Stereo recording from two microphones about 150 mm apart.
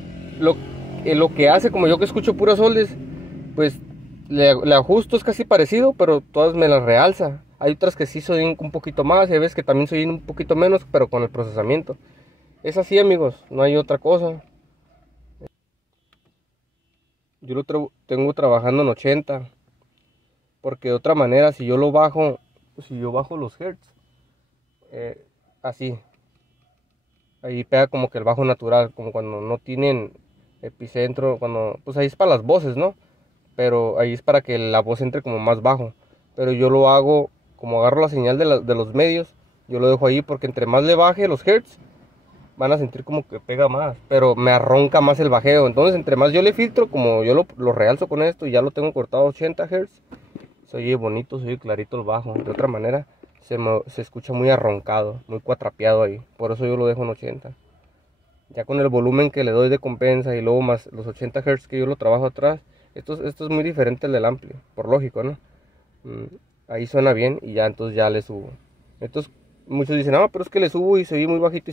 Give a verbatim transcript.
lo, eh, lo que hace, como yo que escucho puras oldies, pues le, le ajusto, es casi parecido, pero todas me las realza. Hay otras que sí soy un poquito más, y hay veces que también soy un poquito menos, pero con el procesamiento. Es así, amigos, no hay otra cosa. Yo lo tengo trabajando en ochenta, porque de otra manera, si yo lo bajo, si yo bajo los hertz, eh, así, ahí pega como que el bajo natural, como cuando no tienen epicentro, cuando, pues ahí es para las voces, ¿no? Pero ahí es para que la voz entre como más bajo. Pero yo lo hago, como agarro la señal de, la, de los medios, yo lo dejo ahí, porque entre más le baje los hertz, van a sentir como que pega más, pero me arronca más el bajeo. Entonces entre más yo le filtro, como yo lo, lo realzo con esto y ya lo tengo cortado a ochenta hertz, se oye bonito, se oye clarito el bajo. De otra manera se, me, se escucha muy arroncado, muy cuatrapeado ahí. Por eso yo lo dejo en ochenta. Ya con el volumen que le doy de compensa y luego más los ochenta hertz que yo lo trabajo atrás, esto, esto es muy diferente al del ampli, por lógico, ¿no? Mm, ahí suena bien y ya entonces ya le subo. Entonces muchos dicen, no, pero es que le subo y se oye muy bajito.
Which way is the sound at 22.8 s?
35° right (ahead or behind).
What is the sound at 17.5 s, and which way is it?
Speech, 25° right (ahead or behind).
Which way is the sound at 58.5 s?
25° right (ahead or behind).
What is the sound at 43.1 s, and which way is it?
Speech, 30° right (ahead or behind).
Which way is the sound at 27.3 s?
20° right (ahead or behind).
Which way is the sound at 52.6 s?
20° right (ahead or behind).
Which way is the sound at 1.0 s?
15° right (ahead or behind).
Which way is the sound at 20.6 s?
25° right (ahead or behind).